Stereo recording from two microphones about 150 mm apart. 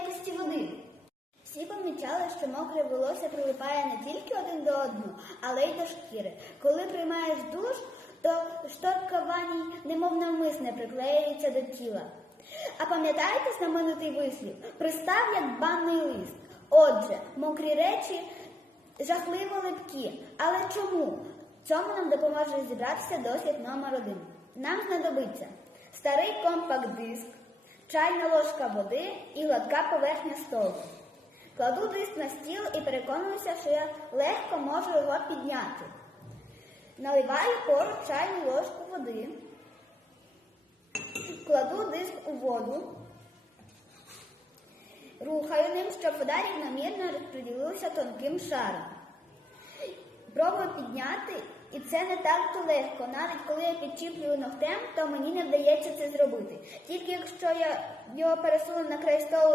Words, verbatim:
якості води. Всі помічали, що мокре волосся прилипає не тільки один до одного, але й до шкіри. Коли приймаєш душ, то шторка в ванні немов навмисне приклеюється до тіла. А пам'ятаєте знаменитий вислів? Пристав, як банний лист. Отже, мокрі речі жахливо липкі. Але чому? Цьому нам допоможе розібратися дослід номер один. Нам знадобиться старий компакт-диск, чайна ложка води і гладка поверхня столу. Кладу диск на стіл і переконуюся, що я легко можу його підняти. Наливаю поруч чайну ложку води, кладу диск у воду, рухаю ним, щоб вода рівномірно розподілилася тонким шаром. Пробую підняти, і це не так-то легко. Навіть коли я підчіплюю ногтем, то мені не вдається це зробити. Тільки якщо я його пересуну на край столу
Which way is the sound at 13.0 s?
15° right (ahead or behind).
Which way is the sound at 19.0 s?
15° right (ahead or behind).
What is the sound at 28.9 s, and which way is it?
A woman's voice, 10° right (ahead or behind).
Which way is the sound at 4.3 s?
15° right (ahead or behind).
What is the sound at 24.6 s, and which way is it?
A woman's voice, 15° right (ahead or behind).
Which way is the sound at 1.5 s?
15° right (ahead or behind).